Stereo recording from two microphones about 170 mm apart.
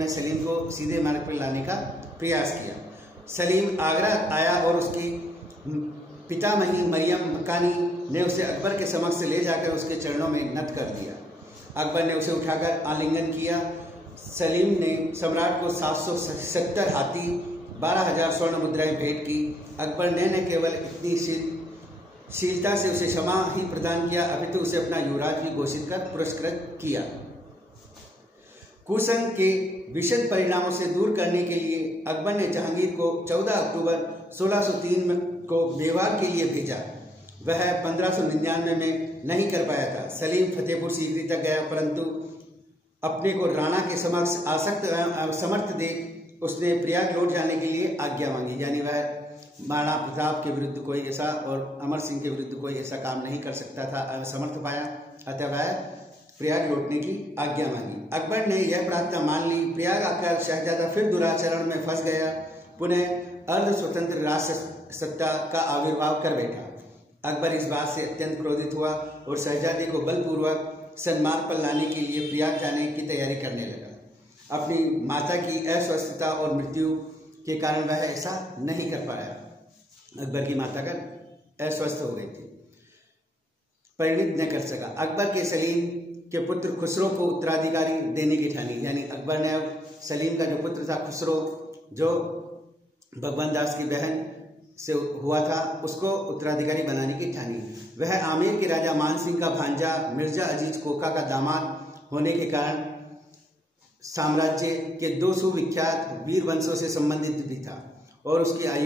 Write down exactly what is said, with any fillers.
सलीम को सीधे मार्ग पर लाने का प्रयास किया। सलीम आगरा आया और उसकी पितामही मरियम मकानी ने उसे अकबर के समक्ष ले जाकर उसके चरणों में नत कर दिया। अकबर ने उसे उठाकर आलिंगन किया। सलीम ने सम्राट को सात सौ सत्तर हाथी, बारह हजार स्वर्ण मुद्राएं भेंट की। अकबर ने न केवल इतनी शीलता से उसे क्षमा ही प्रदान किया, अपितु उसे अपना युवराज भी घोषित कर पुरस्कृत किया। कुसंग के विषद परिणामों से दूर करने के लिए अकबर ने जहांगीर को चौदह अक्टूबर सोलह सौ तीन को मेवाड़ के लिए भेजा। वह पंद्रह सौ निन्यानवे में नहीं कर पाया था। सलीम फतेहपुर सीकरी तक गया, परंतु अपने को राणा के समक्ष आसक्त समर्थ देख उसने प्रयाग लौट जाने के लिए आज्ञा मांगी। यानी वह महाराणा प्रताप के विरुद्ध कोई ऐसा और अमर सिंह के विरुद्ध कोई ऐसा काम नहीं कर सकता था, समर्थ पाया, अतः वह प्रयाग लौटने की आज्ञा मांगी। अकबर ने यह प्रार्थना मान ली। प्रयाग आकर शहजादा फिर दुराचरण में फंस गया, पुनः अर्ध स्वतंत्र राष्ट्र सत्ता का आविर्भाव कर बैठा। अकबर इस बात से अत्यंत क्रोधित हुआ और शहजादे को बलपूर्वक सन्मार्ग पर लाने के लिए प्रयाग जाने की तैयारी करने लगा। अपनी माता की अस्वस्थता और मृत्यु के कारण वह ऐसा नहीं कर पाया। अकबर की माता का अस्वस्थ हो गई थी, परिणित न कर सका। अकबर के सलीम के पुत्र खुसरो को उत्तराधिकारी देने की ठानी। यानी अकबर ने अब सलीम का जो पुत्र था खुसरो, जो भगवान दास की बहन से हुआ था, उसको उत्तराधिकारी बनाने की ठानी। वह आमेर के राजा मान सिंह का भांजा मिर्जा अजीज कोका का दामाद होने के कारण साम्राज्य के दो सुविख्यात वीर वंशों से संबंधित भी था और उसकी आयु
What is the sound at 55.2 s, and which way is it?
A man's voice, 15° right (ahead or behind).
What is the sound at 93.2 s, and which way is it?
A man's voice, 15° right (ahead or behind).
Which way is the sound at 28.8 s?
15° right (ahead or behind).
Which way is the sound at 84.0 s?
15° right (ahead or behind).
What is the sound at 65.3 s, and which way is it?
A man's voice, 15° right (ahead or behind).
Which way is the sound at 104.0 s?
20° right (ahead or behind).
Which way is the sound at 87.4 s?
15° right (ahead or behind).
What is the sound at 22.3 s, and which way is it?
A man's voice, 15° right (ahead or behind).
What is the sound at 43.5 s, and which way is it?
A man's voice, 15° right (ahead or behind).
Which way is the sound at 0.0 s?
20° right (ahead or behind).